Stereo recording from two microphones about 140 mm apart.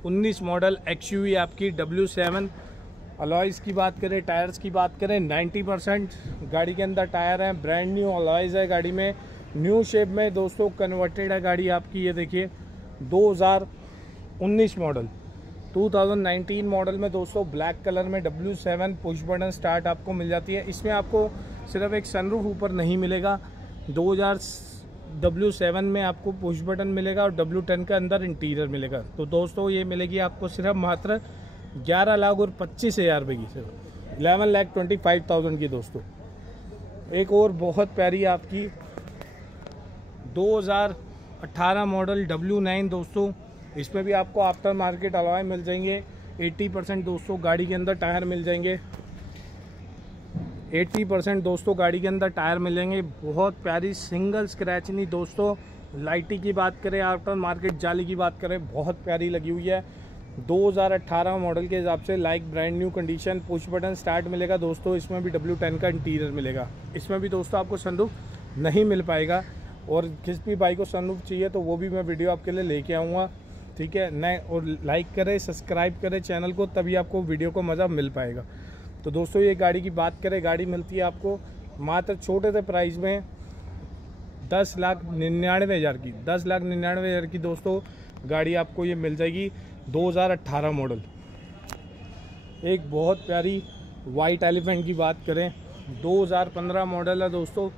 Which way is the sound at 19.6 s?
25° right (ahead or behind).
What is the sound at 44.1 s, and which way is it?
Speech, 20° right (ahead or behind).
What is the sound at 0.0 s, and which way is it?
Speech, 5° right (ahead or behind).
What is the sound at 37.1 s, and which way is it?
Speech, 25° right (ahead or behind).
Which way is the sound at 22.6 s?
35° right (ahead or behind).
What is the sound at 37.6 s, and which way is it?
Speech, 15° right (ahead or behind).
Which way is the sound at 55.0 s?
30° right (ahead or behind).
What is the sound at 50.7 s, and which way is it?
Speech, 20° right (ahead or behind).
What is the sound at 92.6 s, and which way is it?
A man's voice, 20° right (ahead or behind).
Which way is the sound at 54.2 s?
15° right (ahead or behind).